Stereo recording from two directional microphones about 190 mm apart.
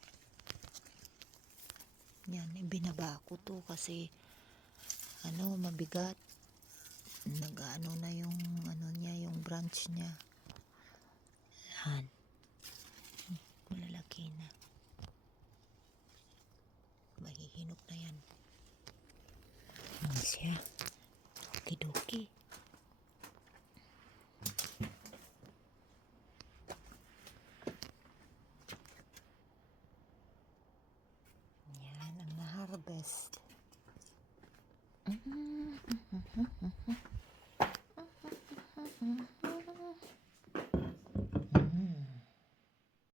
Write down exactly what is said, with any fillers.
Yan, binaba ko to kasi ano, mabigat. Nag-ano na yung ano niya, yung branch niya. Yan. Malalaki na. Mahihinog na yan. Yan siya. Okidoki. Yan ang na-harvest.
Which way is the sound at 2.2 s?
10° left (ahead or behind).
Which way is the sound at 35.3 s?
20° left (ahead or behind).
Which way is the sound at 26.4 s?
45° right (ahead or behind).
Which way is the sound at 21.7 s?
25° left (ahead or behind).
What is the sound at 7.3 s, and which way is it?
Speech, 10° left (ahead or behind).